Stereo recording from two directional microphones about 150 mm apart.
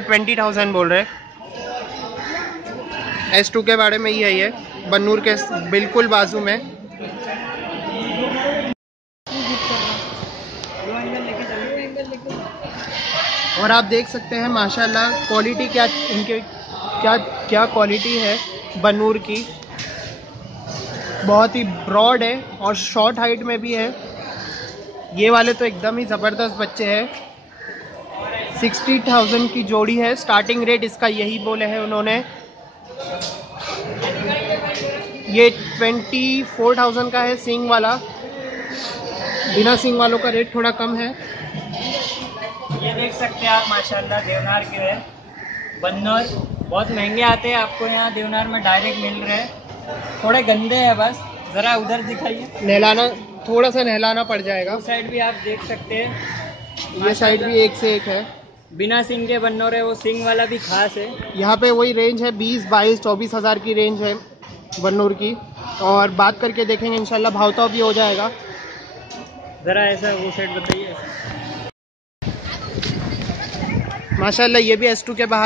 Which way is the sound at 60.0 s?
90° left.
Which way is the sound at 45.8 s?
5° left (ahead or behind).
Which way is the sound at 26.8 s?
15° left (ahead or behind).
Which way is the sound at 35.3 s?
5° left (ahead or behind).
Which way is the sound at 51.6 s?
Centre (ahead or behind).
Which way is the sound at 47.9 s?
20° left (ahead or behind).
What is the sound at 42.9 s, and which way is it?
A woman's voice, 15° left (ahead or behind).